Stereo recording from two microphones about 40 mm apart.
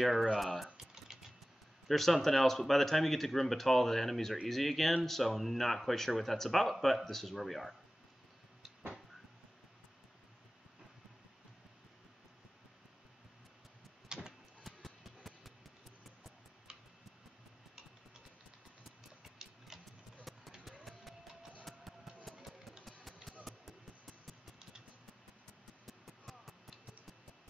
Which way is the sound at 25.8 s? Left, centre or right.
Centre.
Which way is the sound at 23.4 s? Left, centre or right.
Centre.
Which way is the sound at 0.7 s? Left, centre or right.
Centre.